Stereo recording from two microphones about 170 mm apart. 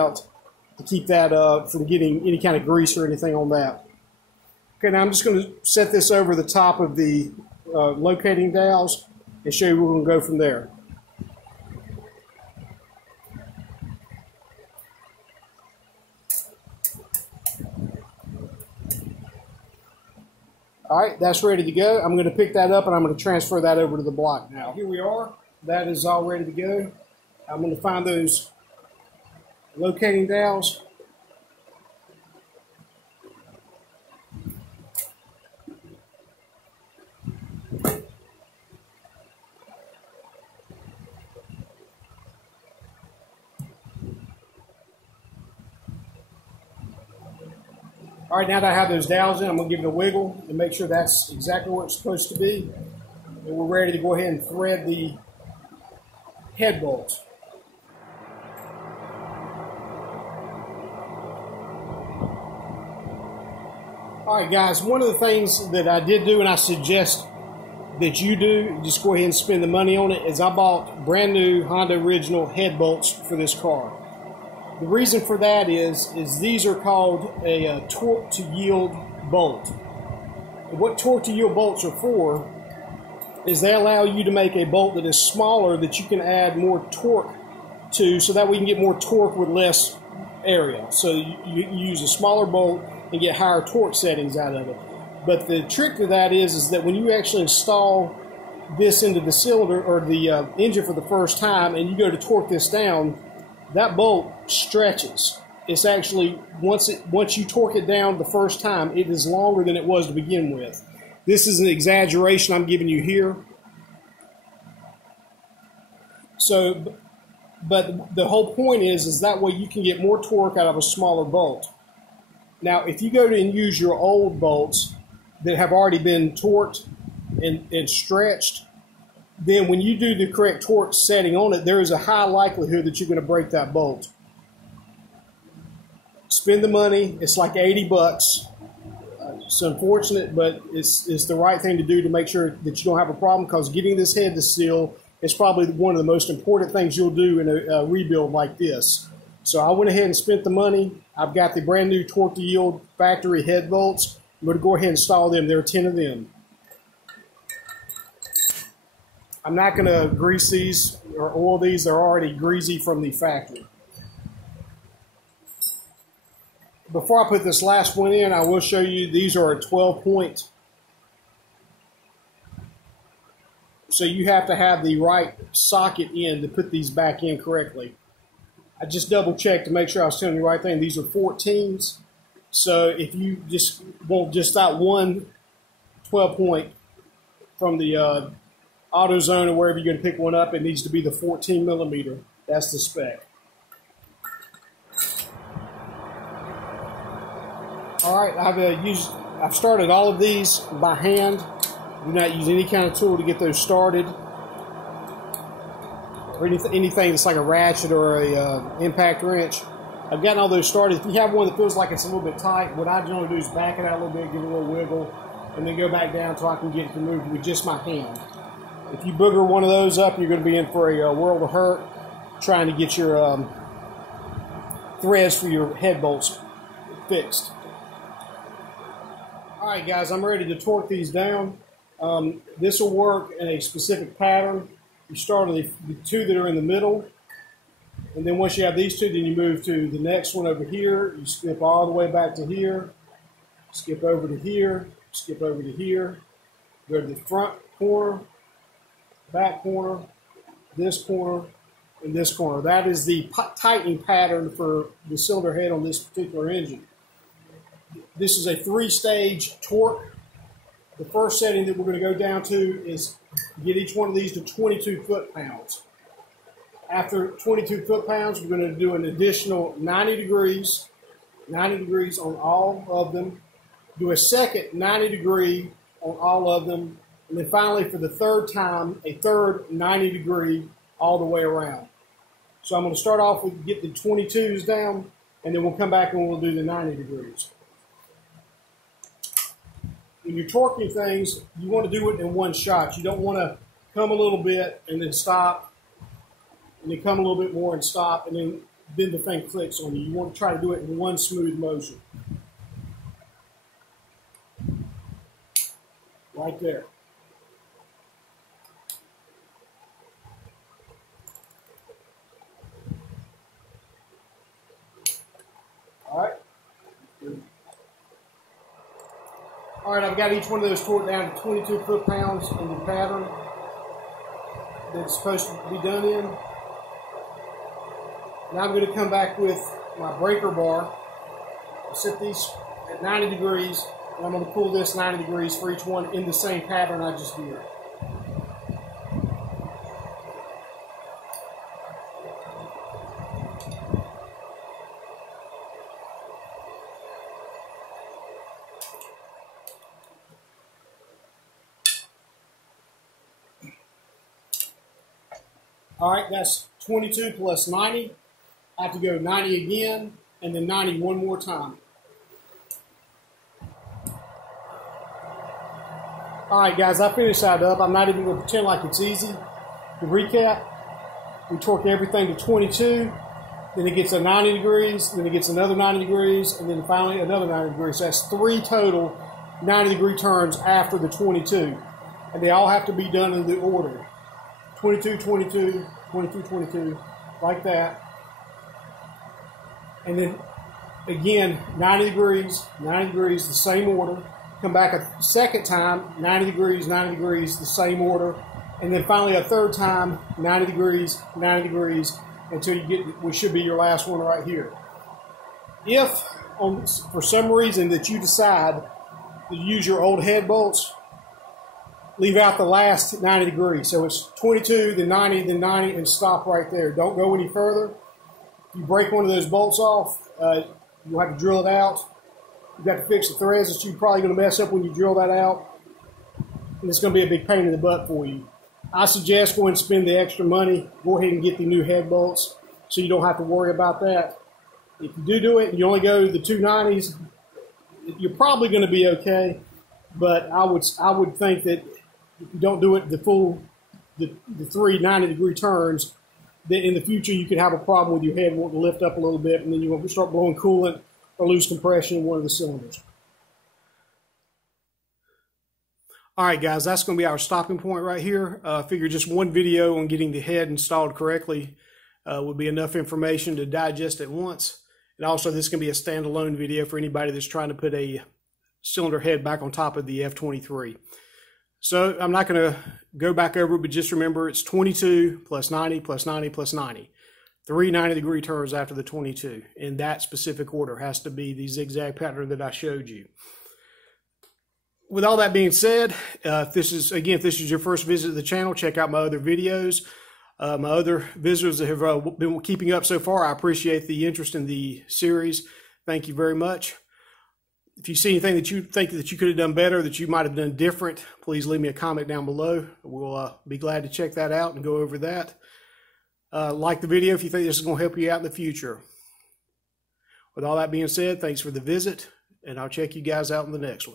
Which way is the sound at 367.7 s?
35° left (ahead or behind).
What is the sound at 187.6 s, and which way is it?
Speech, 35° left (ahead or behind).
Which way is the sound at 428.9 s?
35° left (ahead or behind).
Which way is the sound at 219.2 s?
30° left (ahead or behind).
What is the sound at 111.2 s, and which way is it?
Speech, 45° left (ahead or behind).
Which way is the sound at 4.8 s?
45° left (ahead or behind).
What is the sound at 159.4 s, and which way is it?
Speech, 50° left (ahead or behind).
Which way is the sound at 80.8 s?
35° left (ahead or behind).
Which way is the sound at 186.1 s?
30° left (ahead or behind).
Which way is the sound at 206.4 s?
40° left (ahead or behind).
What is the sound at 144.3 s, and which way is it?
Speech, 15° left (ahead or behind).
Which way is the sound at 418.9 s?
35° left (ahead or behind).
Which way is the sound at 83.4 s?
35° left (ahead or behind).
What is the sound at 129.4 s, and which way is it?
Speech, 35° left (ahead or behind).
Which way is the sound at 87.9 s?
35° left (ahead or behind).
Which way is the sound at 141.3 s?
40° left (ahead or behind).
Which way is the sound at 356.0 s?
25° left (ahead or behind).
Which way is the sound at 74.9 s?
30° left (ahead or behind).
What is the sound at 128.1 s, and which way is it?
A man's voice, 45° left (ahead or behind).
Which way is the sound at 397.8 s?
30° left (ahead or behind).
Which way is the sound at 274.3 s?
35° left (ahead or behind).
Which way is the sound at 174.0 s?
40° left (ahead or behind).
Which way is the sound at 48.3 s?
15° left (ahead or behind).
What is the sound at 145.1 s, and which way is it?
Speech, 40° left (ahead or behind).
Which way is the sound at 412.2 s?
35° left (ahead or behind).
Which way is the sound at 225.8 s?
30° left (ahead or behind).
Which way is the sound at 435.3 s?
30° left (ahead or behind).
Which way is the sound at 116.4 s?
35° left (ahead or behind).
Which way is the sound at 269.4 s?
30° left (ahead or behind).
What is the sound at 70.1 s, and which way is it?
Speech, 35° left (ahead or behind).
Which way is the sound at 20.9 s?
20° left (ahead or behind).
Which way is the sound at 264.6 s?
35° left (ahead or behind).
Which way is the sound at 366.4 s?
35° left (ahead or behind).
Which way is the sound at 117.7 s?
40° left (ahead or behind).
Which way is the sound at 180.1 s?
30° left (ahead or behind).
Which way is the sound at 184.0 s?
35° left (ahead or behind).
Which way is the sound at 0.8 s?
40° left (ahead or behind).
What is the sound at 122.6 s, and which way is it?
Speech, 35° left (ahead or behind).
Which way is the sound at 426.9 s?
30° left (ahead or behind).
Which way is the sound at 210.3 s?
40° left (ahead or behind).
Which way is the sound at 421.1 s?
35° left (ahead or behind).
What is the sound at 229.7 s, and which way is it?
Speech, 35° left (ahead or behind).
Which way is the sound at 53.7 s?
20° left (ahead or behind).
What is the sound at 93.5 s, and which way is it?
Speech, 40° left (ahead or behind).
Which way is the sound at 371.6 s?
30° left (ahead or behind).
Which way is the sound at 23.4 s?
15° left (ahead or behind).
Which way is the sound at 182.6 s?
30° left (ahead or behind).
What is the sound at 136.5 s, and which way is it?
Speech, 35° left (ahead or behind).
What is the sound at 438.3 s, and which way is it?
Speech, 35° left (ahead or behind).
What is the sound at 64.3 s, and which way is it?
Speech, 40° left (ahead or behind).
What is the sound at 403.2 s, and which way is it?
Speech, 30° left (ahead or behind).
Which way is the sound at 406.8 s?
40° left (ahead or behind).